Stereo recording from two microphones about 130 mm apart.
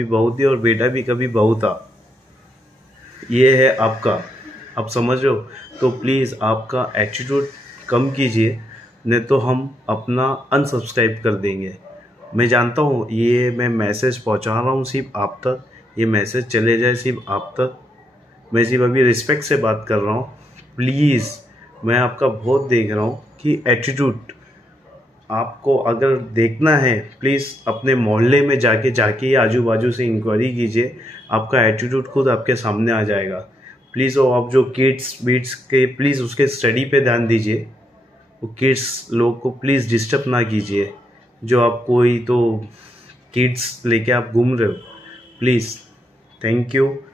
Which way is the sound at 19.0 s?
50° right (ahead or behind).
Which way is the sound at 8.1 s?
55° right (ahead or behind).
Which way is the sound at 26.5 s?
45° right (ahead or behind).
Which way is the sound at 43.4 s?
50° right (ahead or behind).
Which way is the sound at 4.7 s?
55° right (ahead or behind).